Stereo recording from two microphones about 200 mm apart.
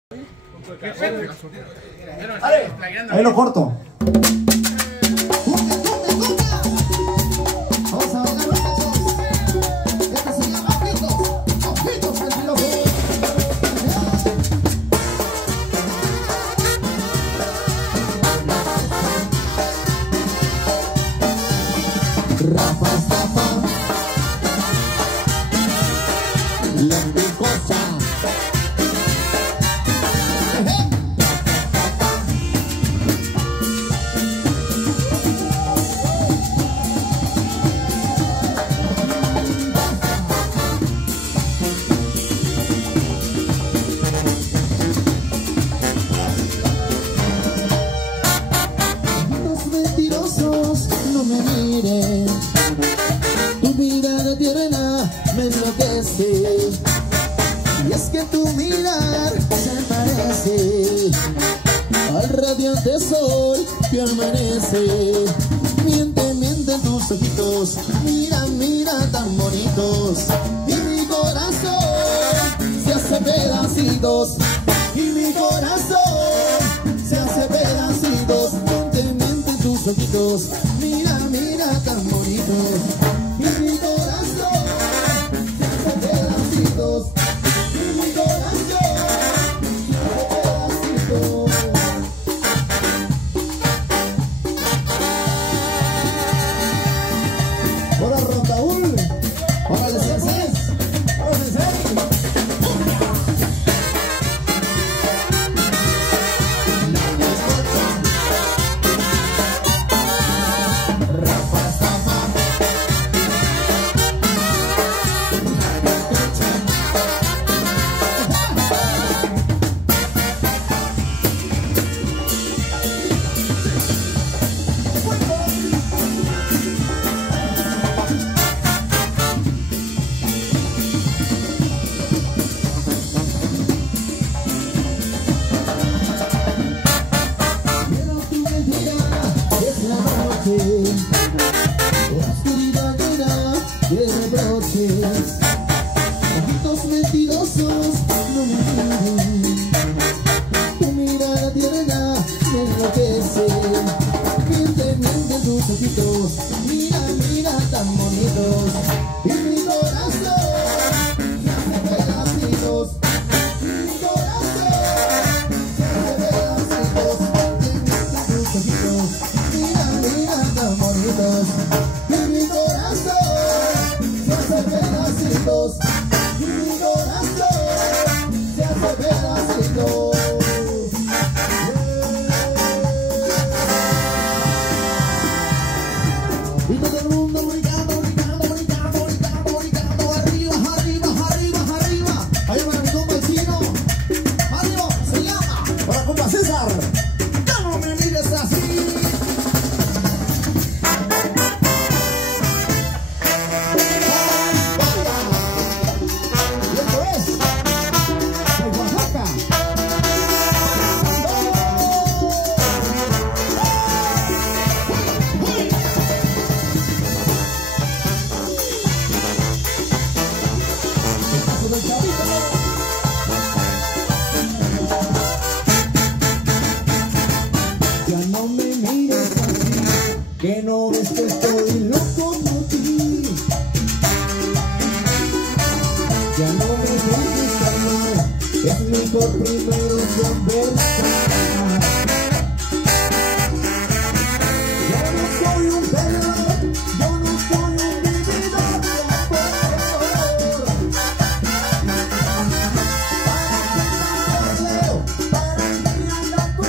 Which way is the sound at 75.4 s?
35° left (ahead or behind).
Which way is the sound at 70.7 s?
20° left (ahead or behind).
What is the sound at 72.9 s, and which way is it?
Music, 30° left (ahead or behind).